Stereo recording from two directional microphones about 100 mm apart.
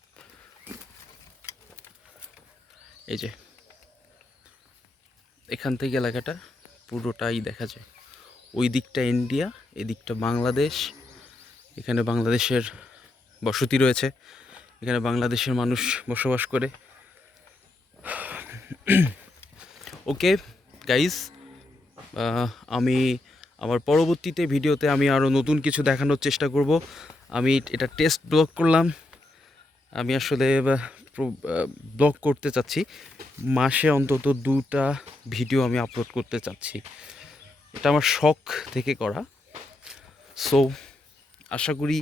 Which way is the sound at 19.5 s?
5° right (ahead or behind).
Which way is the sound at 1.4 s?
20° right (ahead or behind).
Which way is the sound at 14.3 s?
10° right (ahead or behind).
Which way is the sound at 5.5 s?
Centre (ahead or behind).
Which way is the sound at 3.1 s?
5° right (ahead or behind).